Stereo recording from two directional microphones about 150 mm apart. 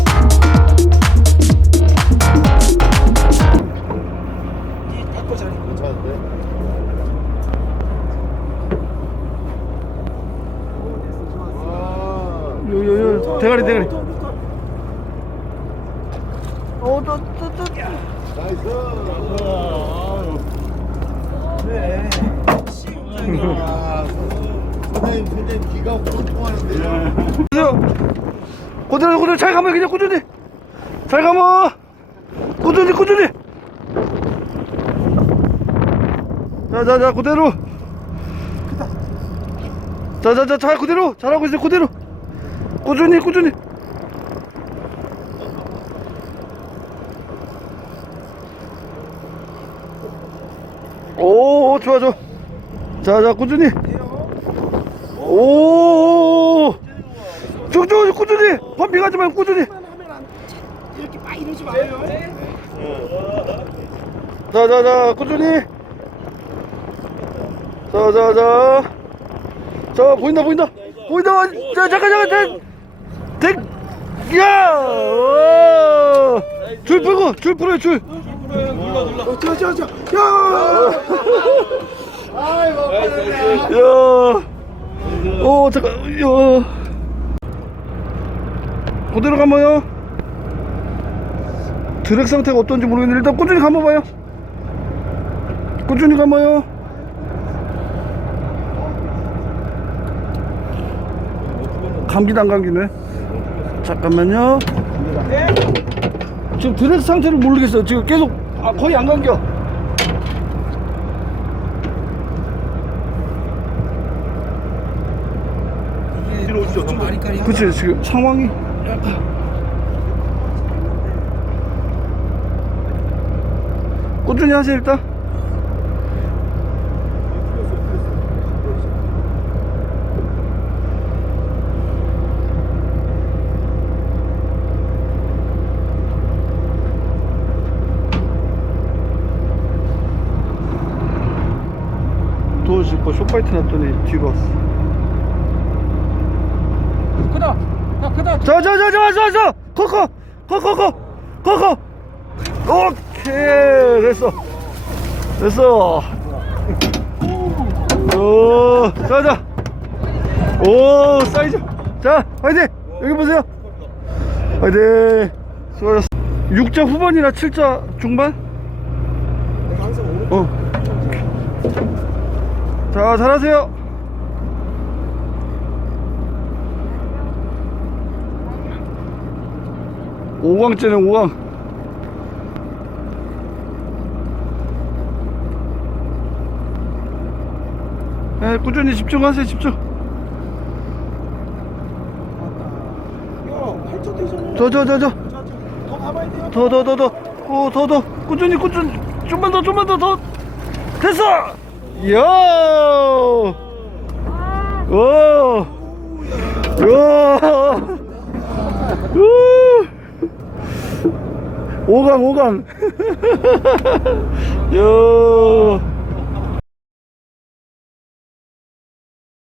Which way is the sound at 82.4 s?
40° right (ahead or behind).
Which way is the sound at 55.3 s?
25° right (ahead or behind).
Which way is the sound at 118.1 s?
60° right (ahead or behind).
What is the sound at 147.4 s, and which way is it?
Speech, 30° right (ahead or behind).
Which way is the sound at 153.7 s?
5° right (ahead or behind).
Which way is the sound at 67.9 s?
25° right (ahead or behind).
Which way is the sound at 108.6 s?
55° right (ahead or behind).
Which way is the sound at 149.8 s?
25° right (ahead or behind).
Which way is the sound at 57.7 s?
25° right (ahead or behind).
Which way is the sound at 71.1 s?
20° right (ahead or behind).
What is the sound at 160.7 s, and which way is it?
Speech, centre (ahead or behind).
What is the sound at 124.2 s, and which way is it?
A man's voice, 30° right (ahead or behind).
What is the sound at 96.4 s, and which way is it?
Speech, 50° right (ahead or behind).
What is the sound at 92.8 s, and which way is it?
Speech, 10° right (ahead or behind).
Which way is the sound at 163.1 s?
30° right (ahead or behind).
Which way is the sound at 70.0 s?
30° right (ahead or behind).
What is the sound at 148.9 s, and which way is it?
Speech, 5° right (ahead or behind).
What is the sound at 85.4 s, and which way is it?
Speech, 15° right (ahead or behind).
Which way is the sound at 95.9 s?
25° right (ahead or behind).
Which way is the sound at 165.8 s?
10° right (ahead or behind).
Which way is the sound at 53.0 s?
25° right (ahead or behind).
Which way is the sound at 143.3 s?
5° right (ahead or behind).